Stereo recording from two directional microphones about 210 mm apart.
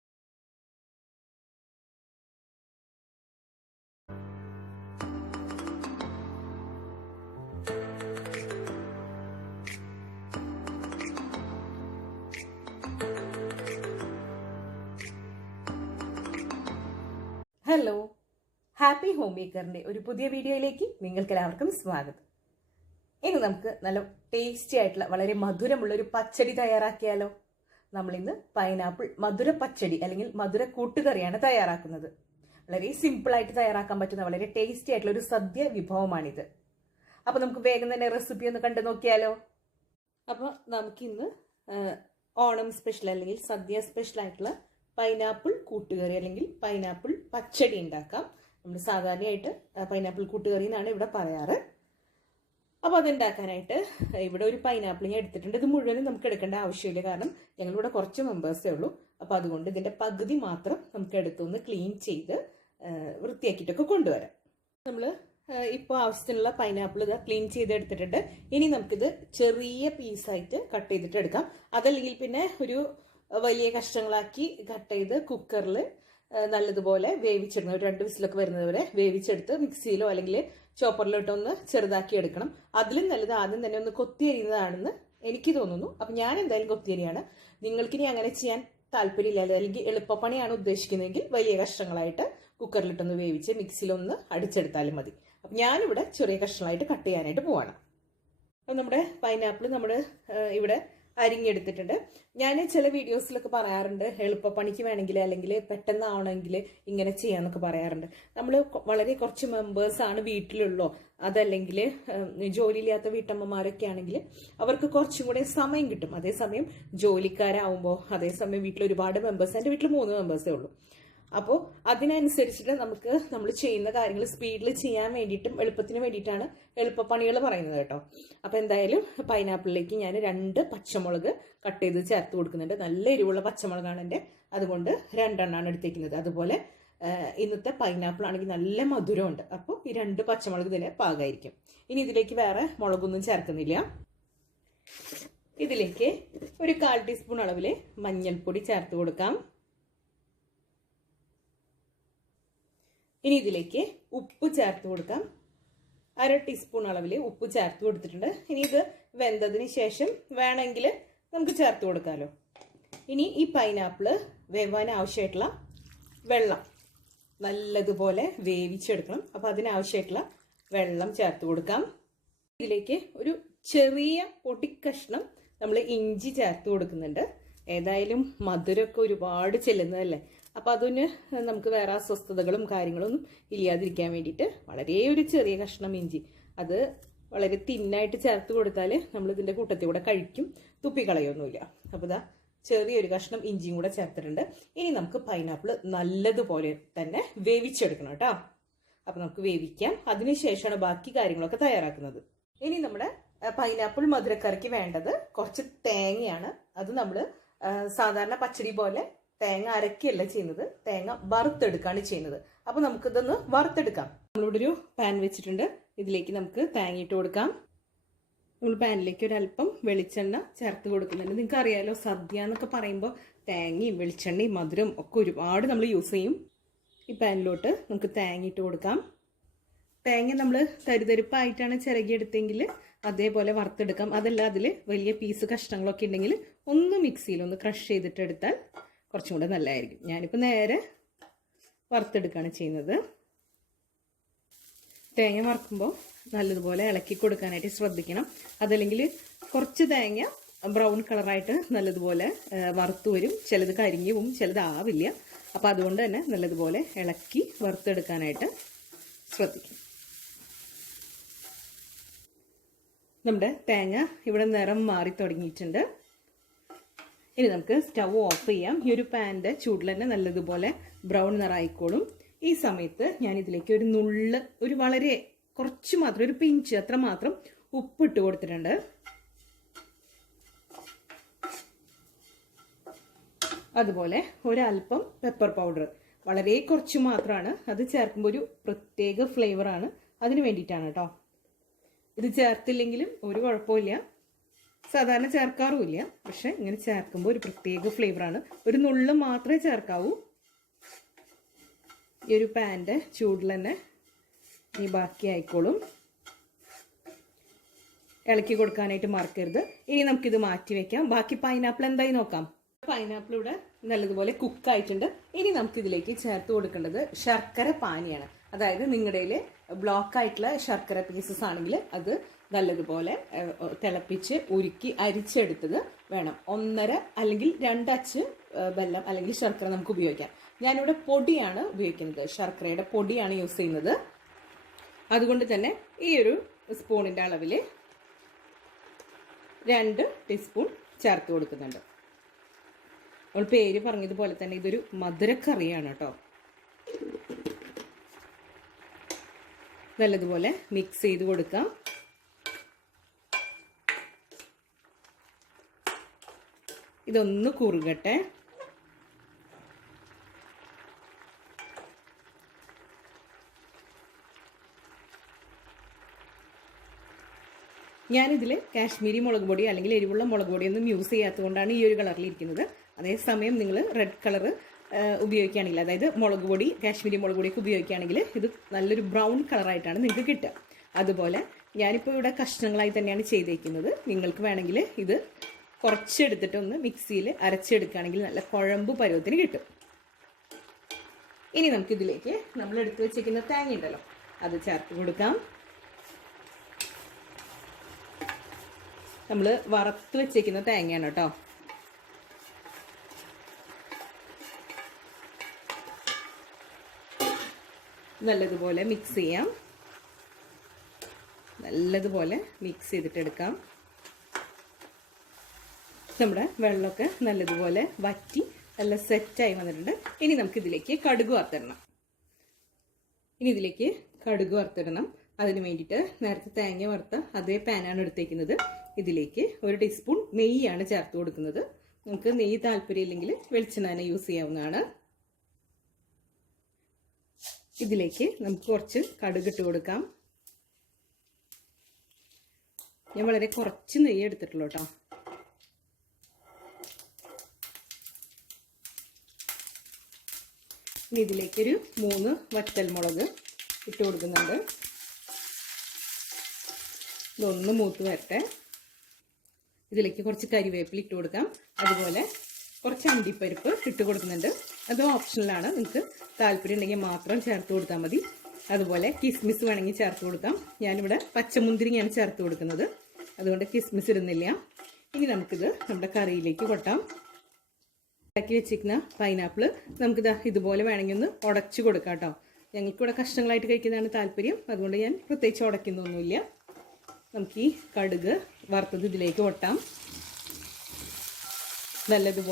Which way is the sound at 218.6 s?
45° left (ahead or behind).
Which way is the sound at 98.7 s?
30° left (ahead or behind).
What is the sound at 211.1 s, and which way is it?
A woman's voice, 15° left (ahead or behind).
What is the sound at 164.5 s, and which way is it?
Speech, 30° left (ahead or behind).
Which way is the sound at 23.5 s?
15° left (ahead or behind).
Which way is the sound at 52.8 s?
25° left (ahead or behind).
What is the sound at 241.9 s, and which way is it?
Speech, 50° left (ahead or behind).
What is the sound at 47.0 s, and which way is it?
A woman's voice, 25° left (ahead or behind).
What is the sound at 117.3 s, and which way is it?
A woman's voice, 30° left (ahead or behind).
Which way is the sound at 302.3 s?
45° left (ahead or behind).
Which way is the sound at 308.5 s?
45° left (ahead or behind).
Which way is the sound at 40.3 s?
25° left (ahead or behind).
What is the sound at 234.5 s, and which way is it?
Speech, 50° left (ahead or behind).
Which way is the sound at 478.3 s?
45° left (ahead or behind).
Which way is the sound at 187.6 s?
25° left (ahead or behind).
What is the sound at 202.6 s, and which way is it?
Speech, 10° left (ahead or behind).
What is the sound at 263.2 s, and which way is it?
A woman's voice, 40° left (ahead or behind).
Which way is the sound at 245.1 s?
45° left (ahead or behind).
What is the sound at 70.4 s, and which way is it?
A woman's voice, 25° left (ahead or behind).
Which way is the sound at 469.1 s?
50° left (ahead or behind).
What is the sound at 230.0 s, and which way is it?
A woman's voice, 45° left (ahead or behind).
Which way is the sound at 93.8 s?
25° left (ahead or behind).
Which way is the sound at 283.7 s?
45° left (ahead or behind).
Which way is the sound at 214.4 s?
30° left (ahead or behind).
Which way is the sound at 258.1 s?
45° left (ahead or behind).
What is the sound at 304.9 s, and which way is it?
Speech, 45° left (ahead or behind).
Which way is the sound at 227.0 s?
45° left (ahead or behind).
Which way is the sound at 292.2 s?
45° left (ahead or behind).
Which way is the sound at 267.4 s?
40° left (ahead or behind).